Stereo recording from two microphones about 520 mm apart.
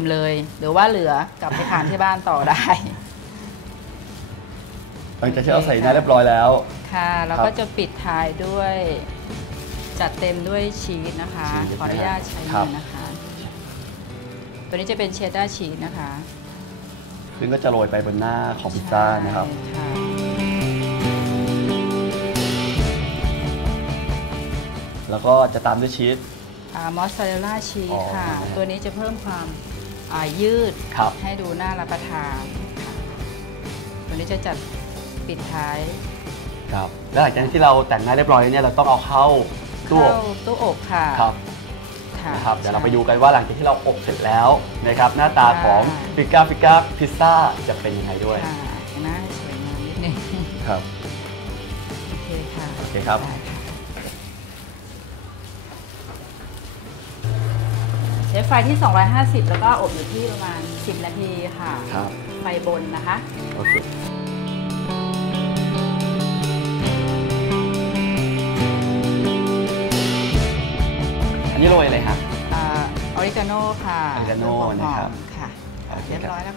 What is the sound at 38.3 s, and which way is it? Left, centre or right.
Speech, right.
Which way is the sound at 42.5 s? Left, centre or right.
Right.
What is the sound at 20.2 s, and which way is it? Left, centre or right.
Music, centre.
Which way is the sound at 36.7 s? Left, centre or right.
Right.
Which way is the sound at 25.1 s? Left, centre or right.
Right.